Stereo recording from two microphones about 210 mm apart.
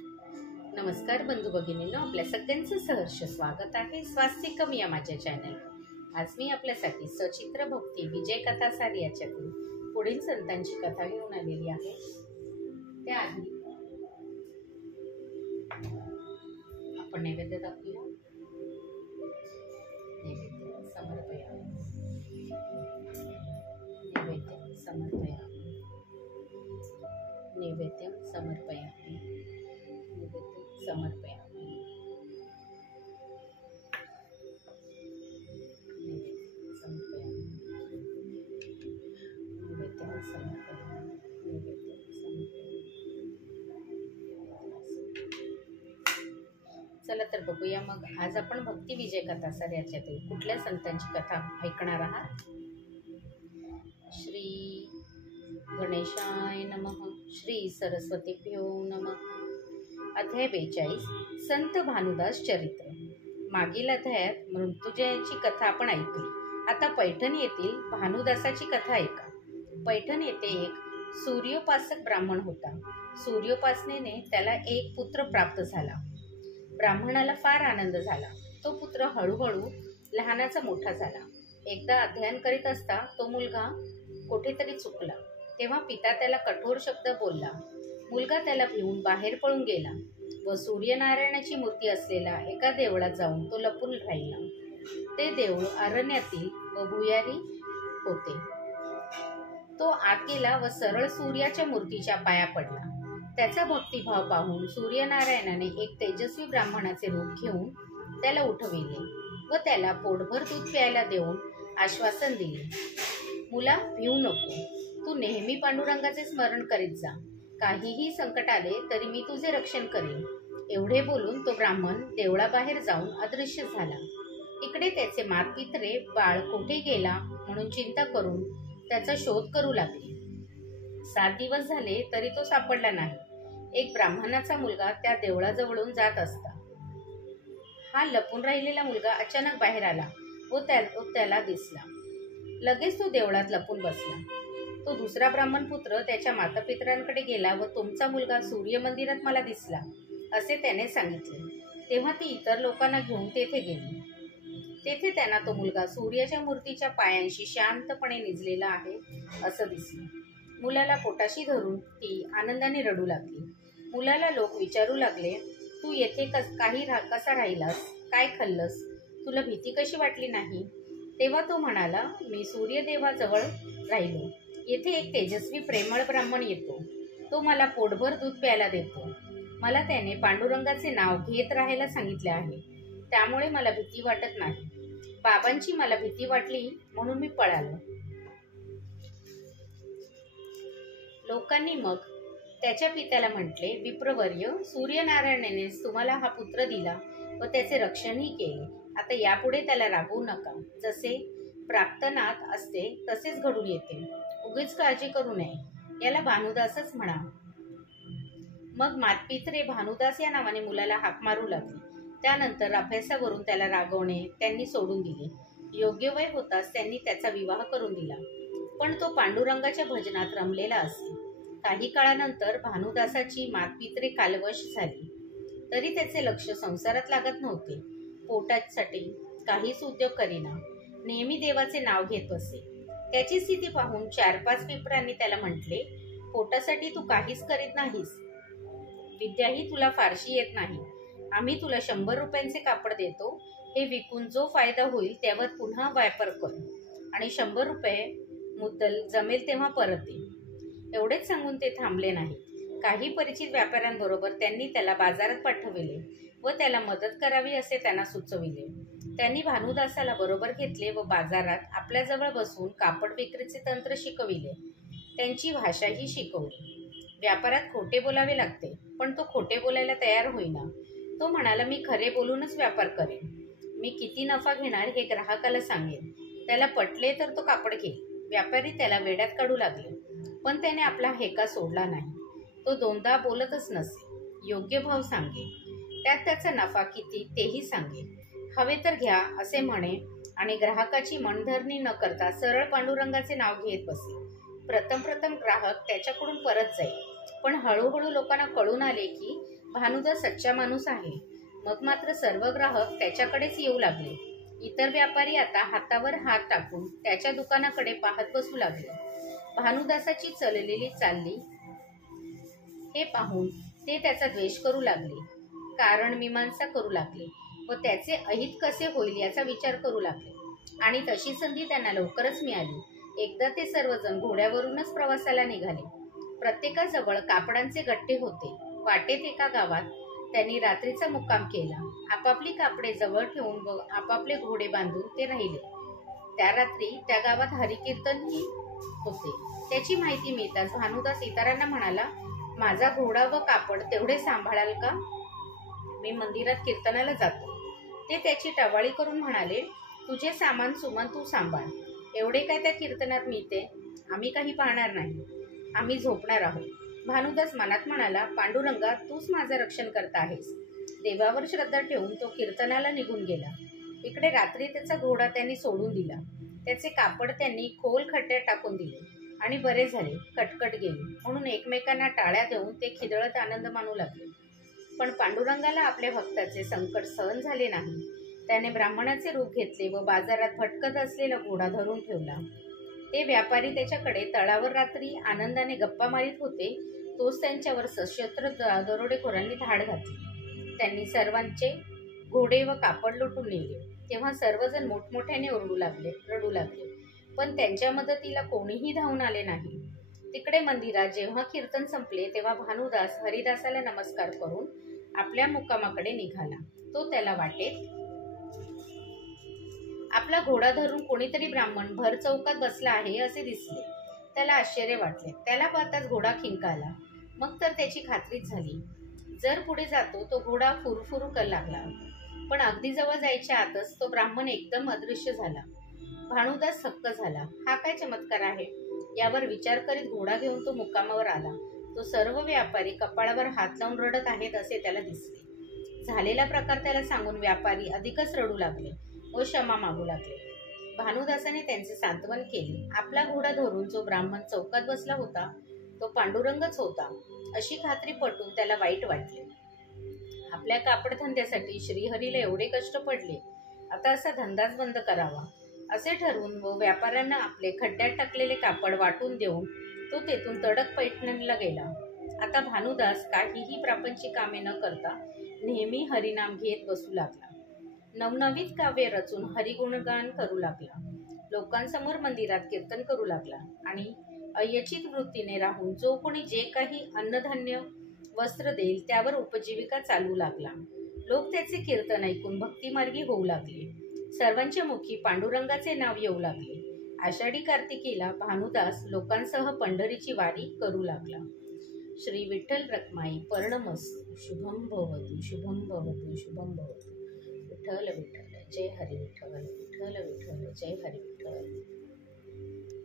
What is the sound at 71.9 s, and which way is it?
A woman's voice, 40° left (ahead or behind).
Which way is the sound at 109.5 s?
40° left (ahead or behind).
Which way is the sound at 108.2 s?
40° left (ahead or behind).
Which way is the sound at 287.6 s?
40° left (ahead or behind).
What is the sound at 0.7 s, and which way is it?
A woman's voice, 45° left (ahead or behind).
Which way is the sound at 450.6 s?
40° left (ahead or behind).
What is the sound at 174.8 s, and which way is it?
A woman's voice, 40° left (ahead or behind).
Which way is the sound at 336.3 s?
40° left (ahead or behind).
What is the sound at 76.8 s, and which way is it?
A woman's voice, 40° left (ahead or behind).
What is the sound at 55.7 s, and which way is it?
Speech, 40° left (ahead or behind).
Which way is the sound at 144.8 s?
40° left (ahead or behind).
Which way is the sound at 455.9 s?
40° left (ahead or behind).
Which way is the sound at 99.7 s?
40° left (ahead or behind).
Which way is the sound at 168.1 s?
40° left (ahead or behind).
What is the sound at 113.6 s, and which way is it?
A woman's voice, 40° left (ahead or behind).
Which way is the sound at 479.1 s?
40° left (ahead or behind).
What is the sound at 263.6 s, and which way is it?
A woman's voice, 40° left (ahead or behind).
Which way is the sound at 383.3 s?
40° left (ahead or behind).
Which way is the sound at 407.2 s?
40° left (ahead or behind).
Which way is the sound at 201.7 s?
40° left (ahead or behind).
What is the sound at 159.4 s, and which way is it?
A woman's voice, 35° left (ahead or behind).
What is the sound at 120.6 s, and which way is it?
A woman's voice, 40° left (ahead or behind).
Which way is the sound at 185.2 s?
40° left (ahead or behind).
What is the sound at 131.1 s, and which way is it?
A woman's voice, 40° left (ahead or behind).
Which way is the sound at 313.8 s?
40° left (ahead or behind).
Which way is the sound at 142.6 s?
40° left (ahead or behind).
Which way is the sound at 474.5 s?
40° left (ahead or behind).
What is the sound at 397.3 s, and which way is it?
A woman's voice, 40° left (ahead or behind).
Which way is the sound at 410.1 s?
40° left (ahead or behind).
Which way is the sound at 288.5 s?
40° left (ahead or behind).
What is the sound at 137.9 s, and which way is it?
A woman's voice, 40° left (ahead or behind).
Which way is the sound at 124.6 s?
40° left (ahead or behind).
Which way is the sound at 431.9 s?
40° left (ahead or behind).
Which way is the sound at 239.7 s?
40° left (ahead or behind).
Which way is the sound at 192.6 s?
40° left (ahead or behind).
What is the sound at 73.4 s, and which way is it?
A woman's voice, 40° left (ahead or behind).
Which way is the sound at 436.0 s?
40° left (ahead or behind).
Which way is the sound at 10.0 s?
40° left (ahead or behind).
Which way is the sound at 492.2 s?
45° left (ahead or behind).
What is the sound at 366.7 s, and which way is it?
A woman's voice, 40° left (ahead or behind).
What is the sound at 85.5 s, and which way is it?
A woman's voice, 40° left (ahead or behind).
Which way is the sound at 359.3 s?
40° left (ahead or behind).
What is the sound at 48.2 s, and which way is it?
Speech, 40° left (ahead or behind).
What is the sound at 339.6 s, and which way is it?
A woman's voice, 40° left (ahead or behind).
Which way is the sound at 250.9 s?
40° left (ahead or behind).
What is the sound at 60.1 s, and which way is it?
Speech, 40° left (ahead or behind).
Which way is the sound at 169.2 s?
40° left (ahead or behind).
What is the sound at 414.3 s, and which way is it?
A woman's voice, 40° left (ahead or behind).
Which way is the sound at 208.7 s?
40° left (ahead or behind).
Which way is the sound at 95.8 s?
40° left (ahead or behind).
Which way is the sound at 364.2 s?
40° left (ahead or behind).